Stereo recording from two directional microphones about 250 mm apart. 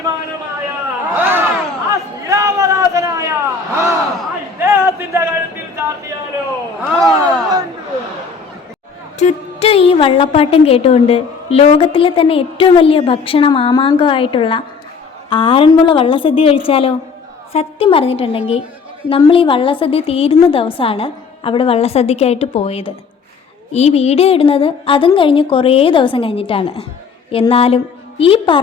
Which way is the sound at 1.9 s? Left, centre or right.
Centre.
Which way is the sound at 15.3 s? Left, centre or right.
Left.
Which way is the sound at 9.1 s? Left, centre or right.
Left.